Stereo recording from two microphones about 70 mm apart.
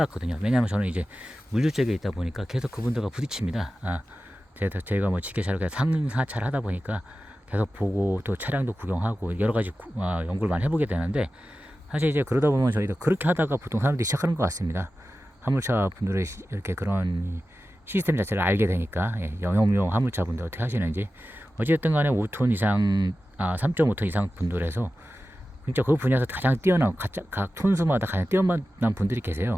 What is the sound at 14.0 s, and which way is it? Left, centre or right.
Speech, right.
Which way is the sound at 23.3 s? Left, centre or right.
Right.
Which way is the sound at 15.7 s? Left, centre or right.
Right.